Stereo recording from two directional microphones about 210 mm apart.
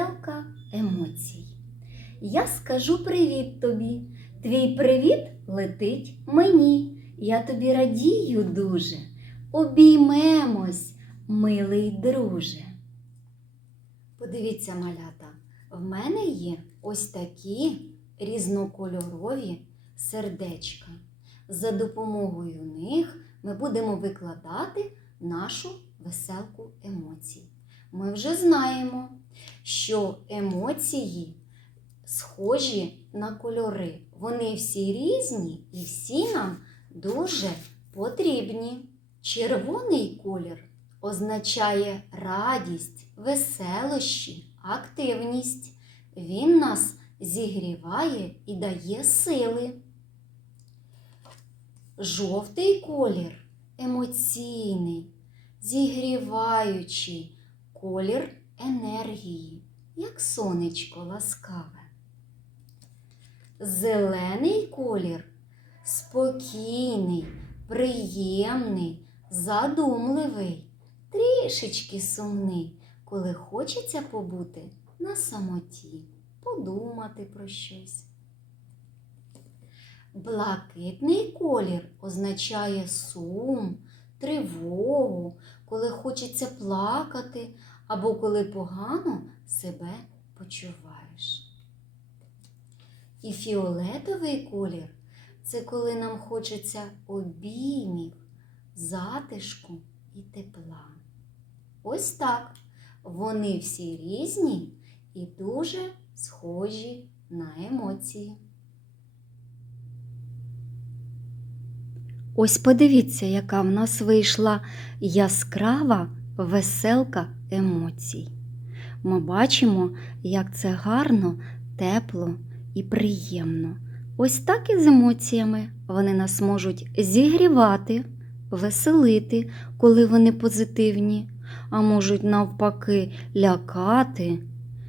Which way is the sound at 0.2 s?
10° right (ahead or behind).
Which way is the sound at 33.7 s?
20° left (ahead or behind).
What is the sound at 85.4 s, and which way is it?
A woman's voice, 20° left (ahead or behind).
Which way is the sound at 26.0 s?
20° left (ahead or behind).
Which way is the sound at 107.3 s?
20° left (ahead or behind).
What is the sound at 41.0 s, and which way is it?
A woman's voice, 20° left (ahead or behind).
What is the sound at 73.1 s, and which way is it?
A woman's voice, 20° left (ahead or behind).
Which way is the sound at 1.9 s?
10° right (ahead or behind).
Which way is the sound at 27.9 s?
20° left (ahead or behind).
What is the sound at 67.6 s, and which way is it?
A woman's voice, 20° left (ahead or behind).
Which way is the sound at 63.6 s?
20° left (ahead or behind).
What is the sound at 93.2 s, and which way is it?
A woman's voice, 20° left (ahead or behind).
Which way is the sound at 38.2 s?
20° left (ahead or behind).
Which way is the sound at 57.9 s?
20° left (ahead or behind).